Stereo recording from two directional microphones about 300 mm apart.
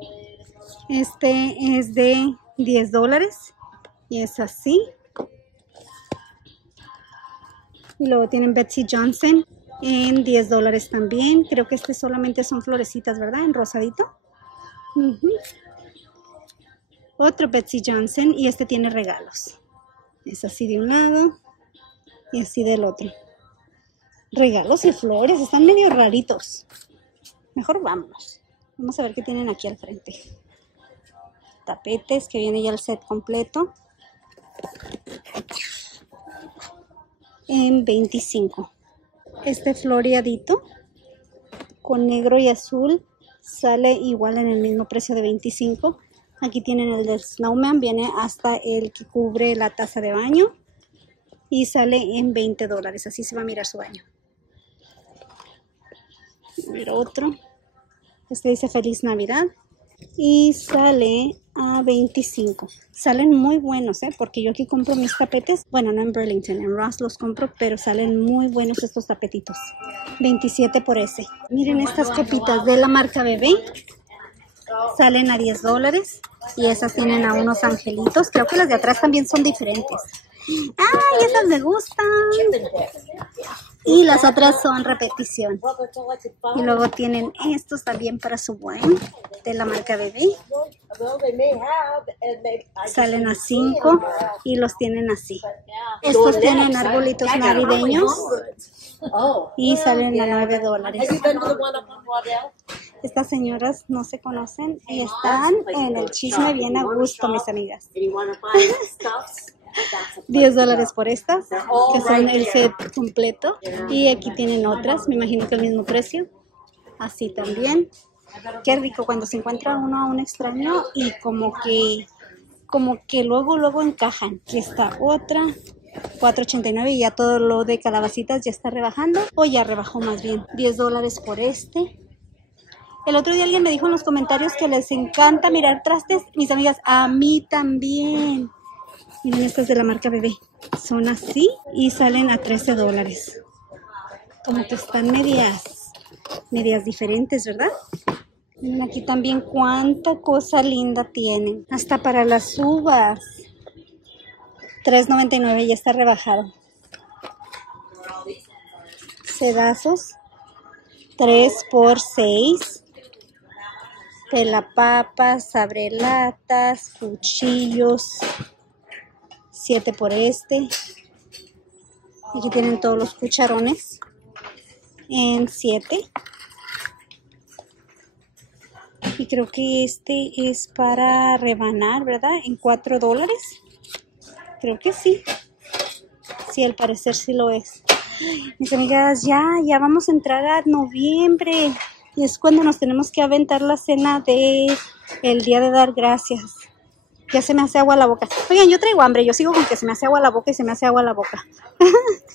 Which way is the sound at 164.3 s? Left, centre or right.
Centre.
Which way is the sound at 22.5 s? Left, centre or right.
Right.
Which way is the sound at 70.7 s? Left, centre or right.
Centre.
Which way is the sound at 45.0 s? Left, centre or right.
Right.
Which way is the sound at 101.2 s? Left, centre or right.
Centre.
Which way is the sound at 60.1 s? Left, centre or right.
Right.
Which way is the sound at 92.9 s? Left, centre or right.
Centre.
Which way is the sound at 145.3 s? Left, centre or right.
Right.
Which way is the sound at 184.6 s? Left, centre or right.
Centre.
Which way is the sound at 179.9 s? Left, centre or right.
Centre.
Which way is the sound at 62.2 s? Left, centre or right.
Right.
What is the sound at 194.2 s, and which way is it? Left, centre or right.
Chopping, right.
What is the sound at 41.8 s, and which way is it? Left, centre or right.
Speech, right.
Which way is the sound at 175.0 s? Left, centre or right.
Centre.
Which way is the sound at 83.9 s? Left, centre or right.
Centre.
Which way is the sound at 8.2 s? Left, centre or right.
Right.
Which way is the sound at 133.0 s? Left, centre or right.
Centre.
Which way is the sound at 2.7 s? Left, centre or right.
Right.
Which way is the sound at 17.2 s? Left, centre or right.
Right.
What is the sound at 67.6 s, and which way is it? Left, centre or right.
A woman's voice, centre.